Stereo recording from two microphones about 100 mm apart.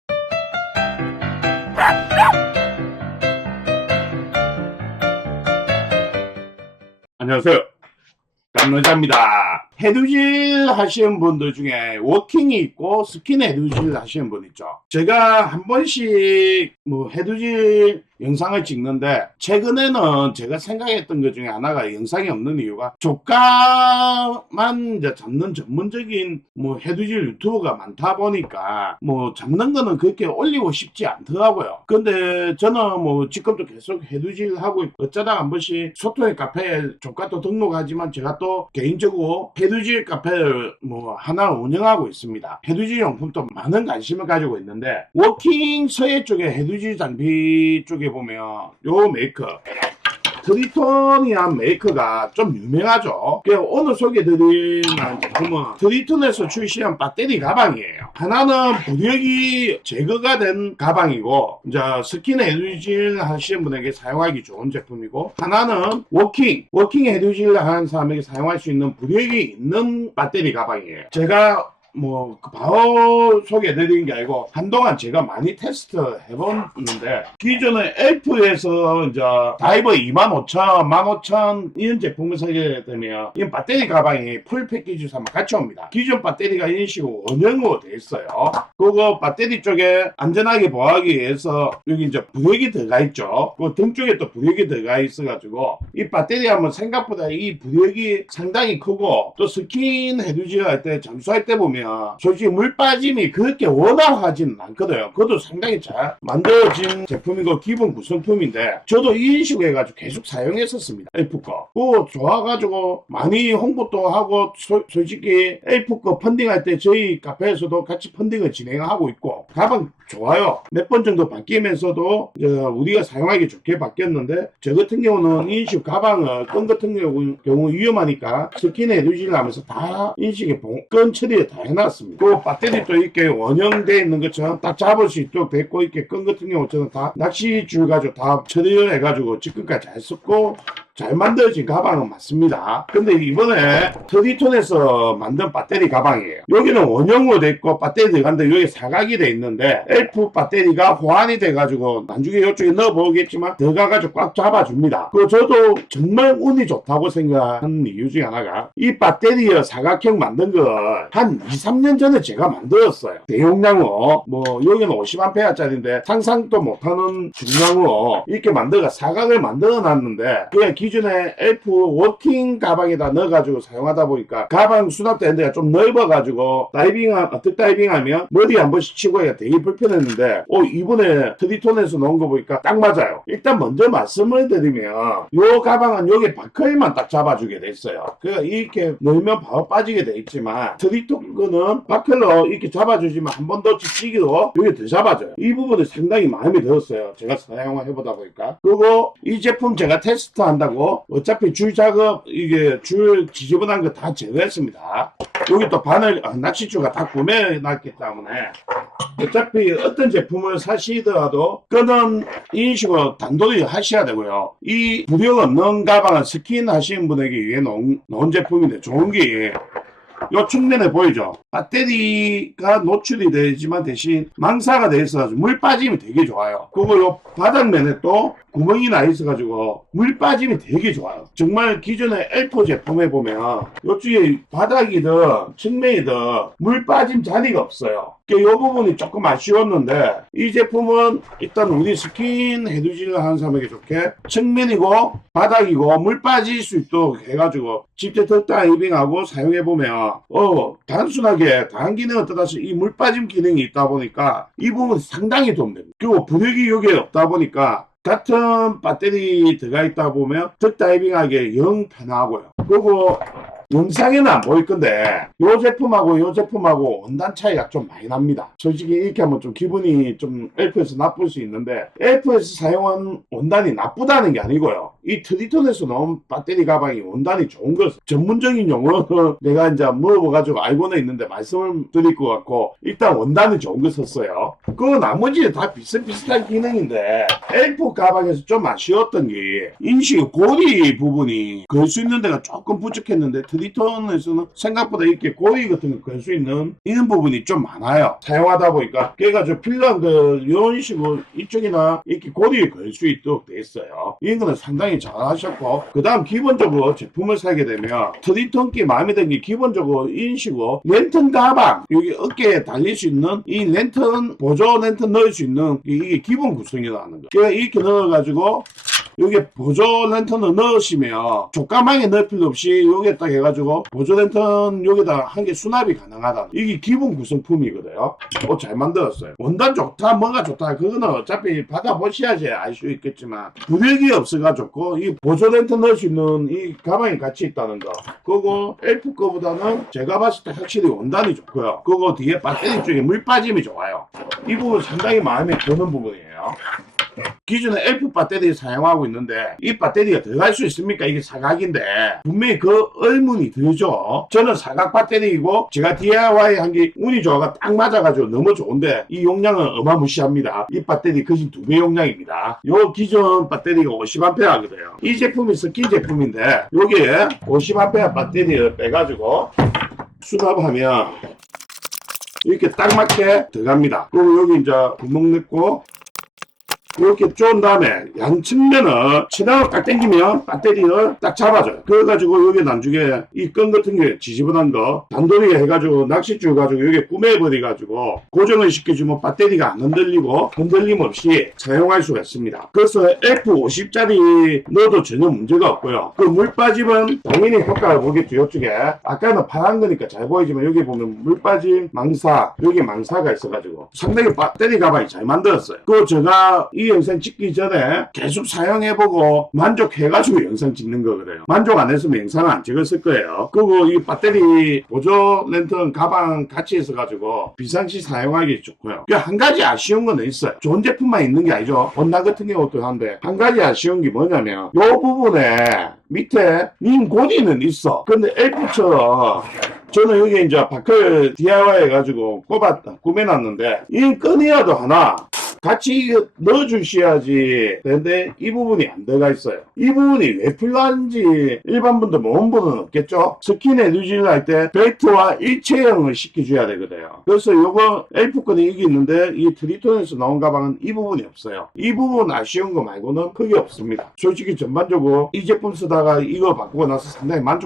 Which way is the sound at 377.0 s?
Centre (ahead or behind).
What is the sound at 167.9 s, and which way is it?
Speech, 5° left (ahead or behind).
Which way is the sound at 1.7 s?
Centre (ahead or behind).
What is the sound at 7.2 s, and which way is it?
Speech, centre (ahead or behind).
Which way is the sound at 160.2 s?
Centre (ahead or behind).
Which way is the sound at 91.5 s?
5° left (ahead or behind).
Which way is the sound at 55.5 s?
5° right (ahead or behind).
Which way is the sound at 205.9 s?
Centre (ahead or behind).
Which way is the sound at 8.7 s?
5° right (ahead or behind).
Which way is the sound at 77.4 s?
Centre (ahead or behind).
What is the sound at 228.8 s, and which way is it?
Speech, centre (ahead or behind).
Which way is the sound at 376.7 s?
Centre (ahead or behind).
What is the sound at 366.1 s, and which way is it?
Speech, centre (ahead or behind).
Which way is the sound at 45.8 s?
5° left (ahead or behind).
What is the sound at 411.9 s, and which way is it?
Speech, centre (ahead or behind).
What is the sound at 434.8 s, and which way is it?
Speech, centre (ahead or behind).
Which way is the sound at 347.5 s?
Centre (ahead or behind).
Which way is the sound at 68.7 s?
Centre (ahead or behind).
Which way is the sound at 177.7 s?
Centre (ahead or behind).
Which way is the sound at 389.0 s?
Centre (ahead or behind).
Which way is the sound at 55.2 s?
15° right (ahead or behind).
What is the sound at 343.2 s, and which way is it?
Speech, 5° left (ahead or behind).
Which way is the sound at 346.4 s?
10° left (ahead or behind).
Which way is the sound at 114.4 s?
5° left (ahead or behind).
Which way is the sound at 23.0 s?
Centre (ahead or behind).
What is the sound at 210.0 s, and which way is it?
Speech, 5° left (ahead or behind).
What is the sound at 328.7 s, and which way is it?
Speech, centre (ahead or behind).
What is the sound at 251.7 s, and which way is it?
Speech, centre (ahead or behind).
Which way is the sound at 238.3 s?
5° left (ahead or behind).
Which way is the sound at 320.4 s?
Centre (ahead or behind).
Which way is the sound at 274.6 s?
5° left (ahead or behind).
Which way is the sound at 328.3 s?
15° left (ahead or behind).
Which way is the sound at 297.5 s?
5° right (ahead or behind).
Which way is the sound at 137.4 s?
5° left (ahead or behind).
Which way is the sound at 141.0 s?
Centre (ahead or behind).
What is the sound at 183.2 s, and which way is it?
Speech, centre (ahead or behind).